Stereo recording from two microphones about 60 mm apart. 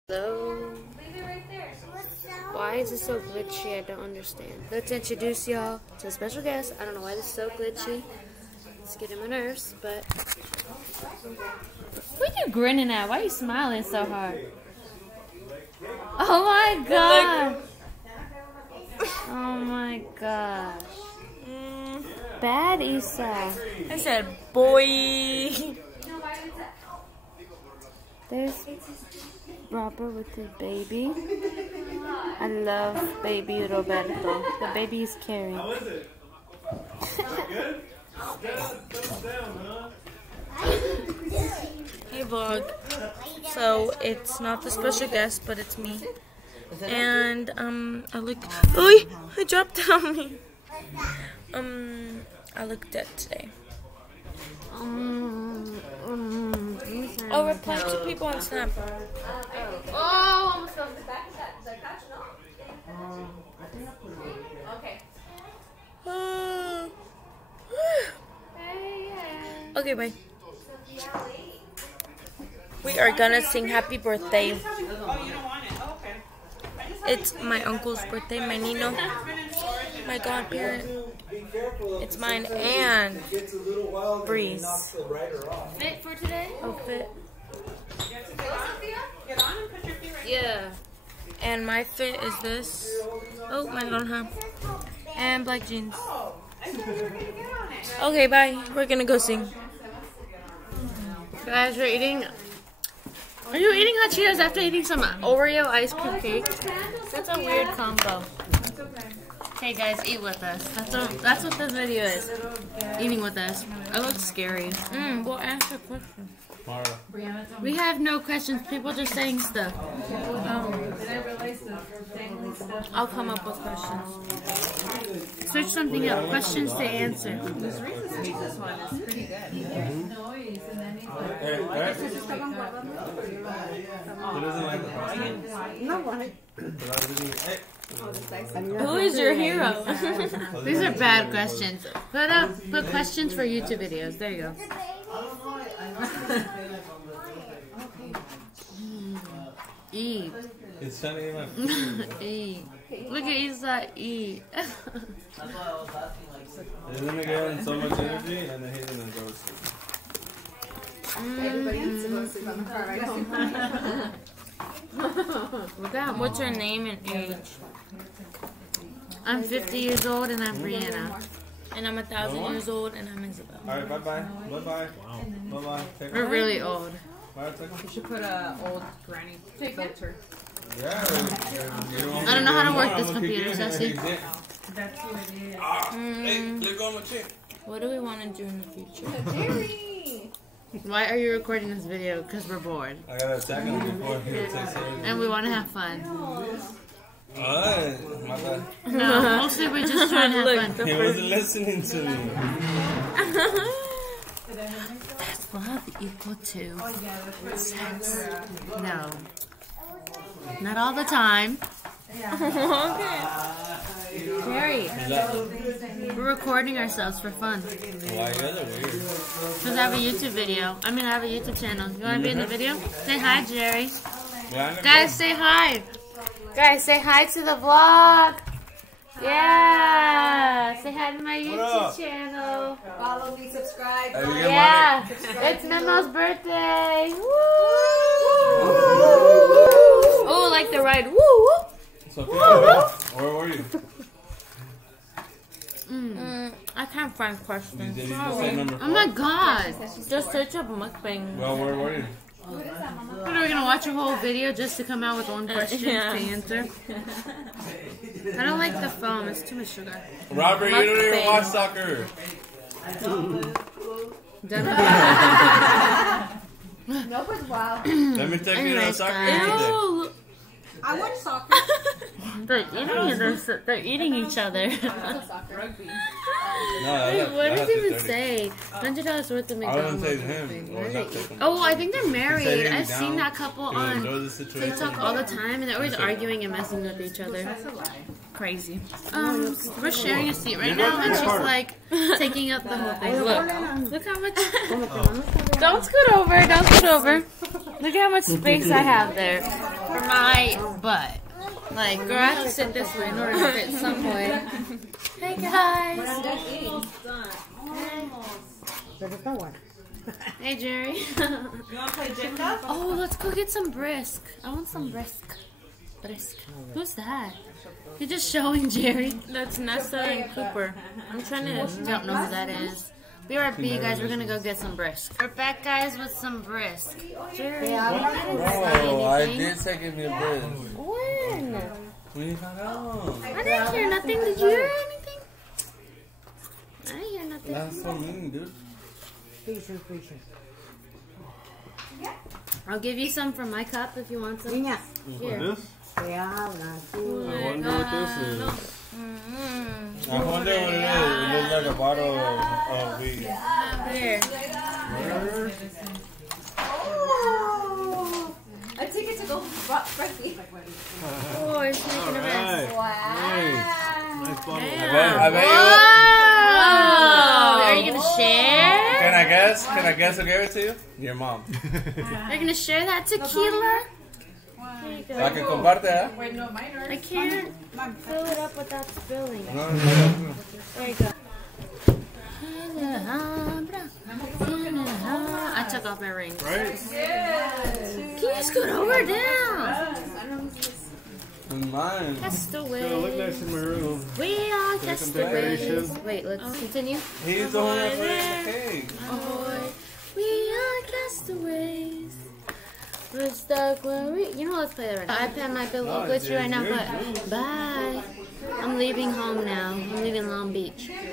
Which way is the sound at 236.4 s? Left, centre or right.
Left.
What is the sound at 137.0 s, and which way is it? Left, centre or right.
Speech, right.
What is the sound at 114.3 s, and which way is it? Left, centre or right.
Speech, centre.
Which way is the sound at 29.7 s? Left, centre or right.
Right.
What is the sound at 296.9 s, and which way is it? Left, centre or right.
Speech, centre.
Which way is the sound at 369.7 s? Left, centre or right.
Left.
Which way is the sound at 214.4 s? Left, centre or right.
Left.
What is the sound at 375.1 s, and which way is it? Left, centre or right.
A man's voice, left.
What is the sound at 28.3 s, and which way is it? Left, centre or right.
Speech, right.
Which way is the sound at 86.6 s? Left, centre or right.
Right.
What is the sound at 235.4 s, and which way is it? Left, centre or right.
A woman's voice, left.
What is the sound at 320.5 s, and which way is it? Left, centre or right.
A woman's voice, centre.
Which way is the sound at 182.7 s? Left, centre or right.
Left.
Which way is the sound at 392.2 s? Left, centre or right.
Centre.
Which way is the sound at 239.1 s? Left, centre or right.
Left.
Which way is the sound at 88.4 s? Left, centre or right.
Centre.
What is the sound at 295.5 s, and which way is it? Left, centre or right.
Speech, right.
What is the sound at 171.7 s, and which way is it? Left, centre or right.
Speech, centre.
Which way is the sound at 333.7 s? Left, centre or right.
Centre.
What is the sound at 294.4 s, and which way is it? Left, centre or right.
Speech, centre.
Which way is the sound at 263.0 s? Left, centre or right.
Centre.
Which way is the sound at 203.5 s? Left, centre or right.
Centre.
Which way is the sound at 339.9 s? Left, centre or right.
Right.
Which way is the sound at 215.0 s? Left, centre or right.
Left.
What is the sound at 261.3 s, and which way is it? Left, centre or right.
A woman's voice, left.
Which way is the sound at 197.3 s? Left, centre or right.
Left.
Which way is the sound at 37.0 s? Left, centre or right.
Right.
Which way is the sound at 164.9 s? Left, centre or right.
Left.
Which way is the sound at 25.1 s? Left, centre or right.
Left.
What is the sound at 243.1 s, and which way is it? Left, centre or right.
Speech, left.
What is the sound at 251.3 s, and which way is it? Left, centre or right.
A woman's voice, left.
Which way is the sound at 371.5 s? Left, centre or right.
Centre.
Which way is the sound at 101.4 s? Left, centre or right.
Centre.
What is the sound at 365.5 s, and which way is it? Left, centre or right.
Baby cry, centre.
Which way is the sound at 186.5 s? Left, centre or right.
Left.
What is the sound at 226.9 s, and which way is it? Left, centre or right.
A woman's voice, left.